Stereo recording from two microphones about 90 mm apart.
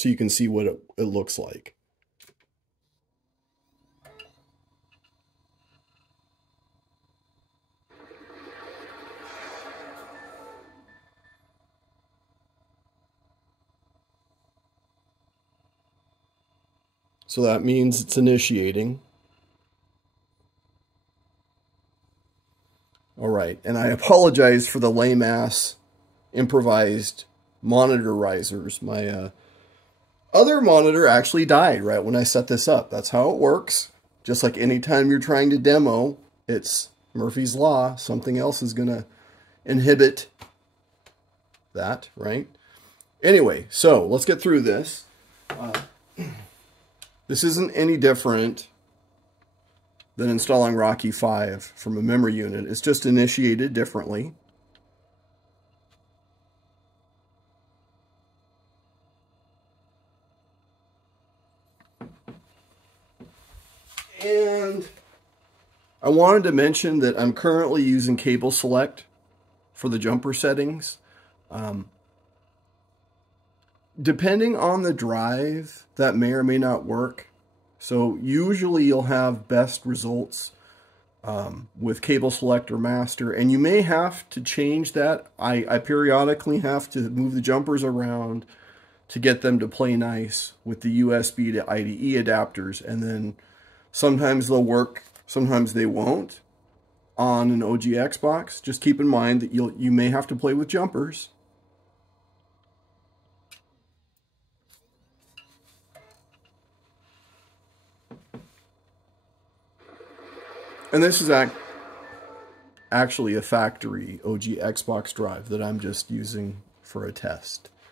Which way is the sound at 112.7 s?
25° right (ahead or behind).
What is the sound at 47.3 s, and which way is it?
Speech, 50° right (ahead or behind).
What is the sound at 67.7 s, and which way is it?
Speech, 30° right (ahead or behind).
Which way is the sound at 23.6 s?
40° right (ahead or behind).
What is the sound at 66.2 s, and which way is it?
Speech, 25° right (ahead or behind).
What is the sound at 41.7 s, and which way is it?
Speech, 45° right (ahead or behind).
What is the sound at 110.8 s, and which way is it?
Speech, 25° right (ahead or behind).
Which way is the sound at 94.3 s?
35° right (ahead or behind).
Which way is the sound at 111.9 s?
10° right (ahead or behind).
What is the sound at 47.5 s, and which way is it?
Speech, 35° right (ahead or behind).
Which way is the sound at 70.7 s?
20° right (ahead or behind).